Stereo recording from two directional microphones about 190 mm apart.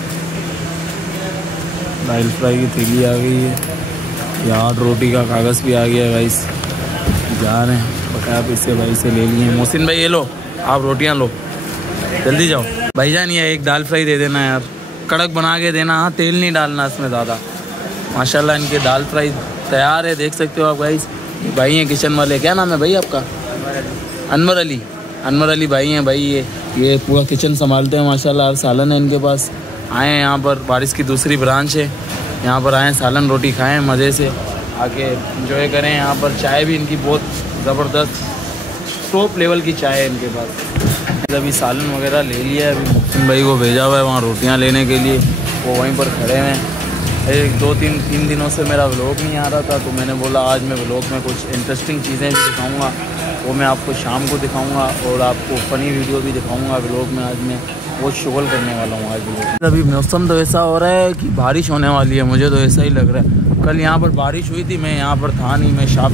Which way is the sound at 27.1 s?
40° left (ahead or behind).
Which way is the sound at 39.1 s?
5° left (ahead or behind).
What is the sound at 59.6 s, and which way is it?
Speech, 10° right (ahead or behind).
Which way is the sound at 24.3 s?
Centre (ahead or behind).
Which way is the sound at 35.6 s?
5° left (ahead or behind).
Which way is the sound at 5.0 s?
5° right (ahead or behind).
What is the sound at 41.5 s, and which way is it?
Speech, centre (ahead or behind).